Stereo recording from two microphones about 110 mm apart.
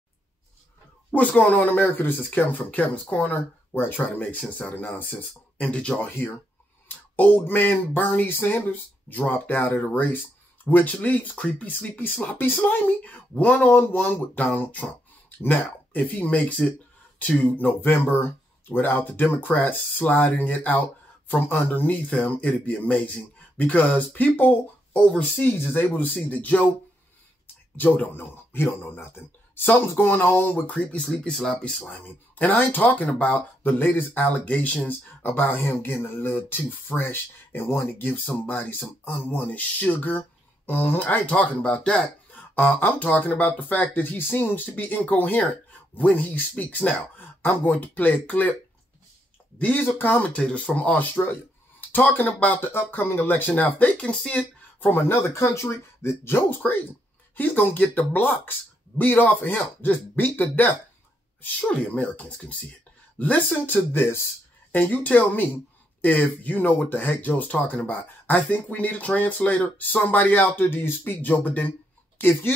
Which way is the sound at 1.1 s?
15° left (ahead or behind).